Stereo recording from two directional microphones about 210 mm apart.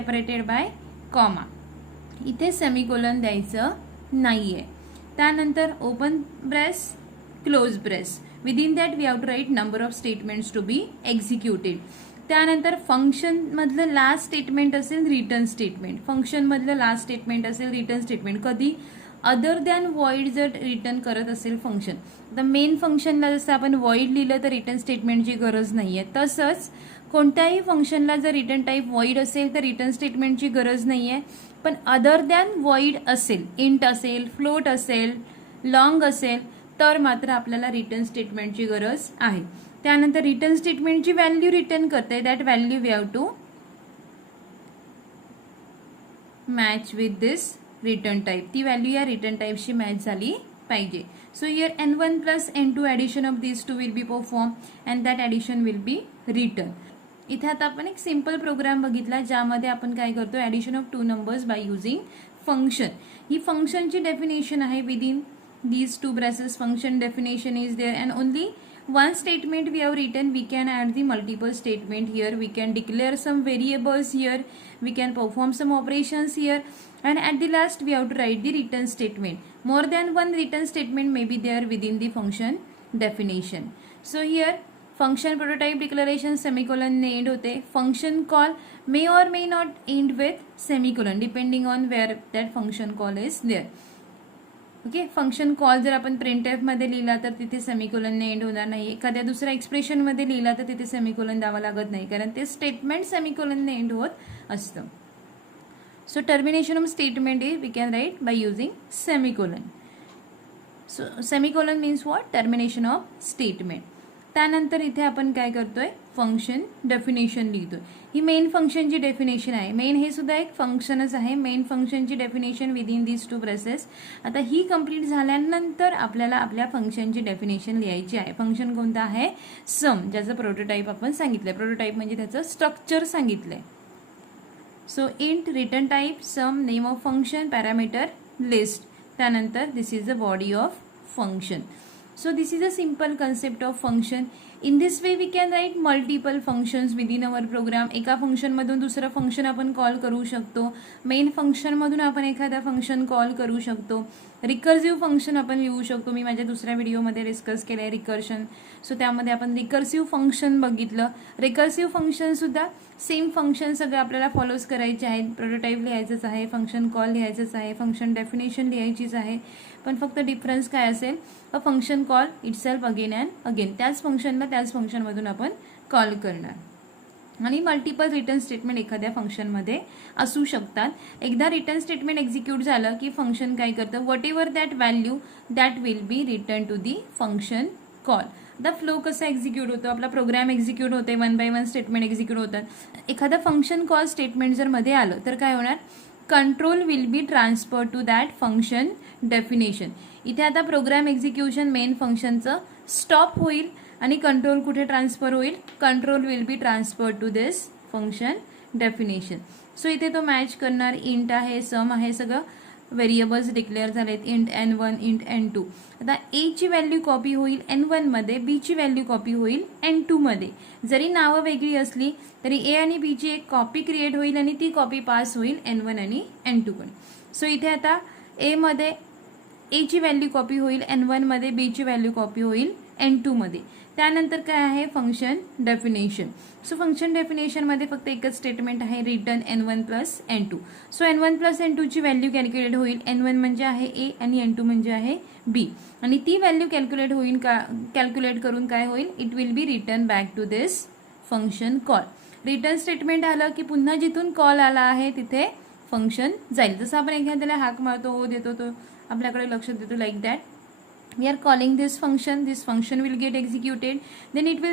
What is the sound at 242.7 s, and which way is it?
A woman's voice, 60° right (ahead or behind).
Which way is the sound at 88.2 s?
55° right (ahead or behind).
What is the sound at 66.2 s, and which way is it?
A woman's voice, 55° right (ahead or behind).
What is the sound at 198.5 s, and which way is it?
A woman's voice, 55° right (ahead or behind).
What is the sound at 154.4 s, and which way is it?
A woman's voice, 55° right (ahead or behind).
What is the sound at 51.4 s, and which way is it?
A woman's voice, 55° right (ahead or behind).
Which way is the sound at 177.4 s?
55° right (ahead or behind).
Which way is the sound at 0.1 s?
55° right (ahead or behind).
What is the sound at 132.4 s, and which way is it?
A woman's voice, 50° right (ahead or behind).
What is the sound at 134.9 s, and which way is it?
A woman's voice, 55° right (ahead or behind).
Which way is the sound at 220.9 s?
55° right (ahead or behind).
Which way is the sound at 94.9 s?
55° right (ahead or behind).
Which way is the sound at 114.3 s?
55° right (ahead or behind).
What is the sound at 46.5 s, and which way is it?
A woman's voice, 55° right (ahead or behind).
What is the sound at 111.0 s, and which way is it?
A woman's voice, 55° right (ahead or behind).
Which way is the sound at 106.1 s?
55° right (ahead or behind).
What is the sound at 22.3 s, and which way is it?
A woman's voice, 50° right (ahead or behind).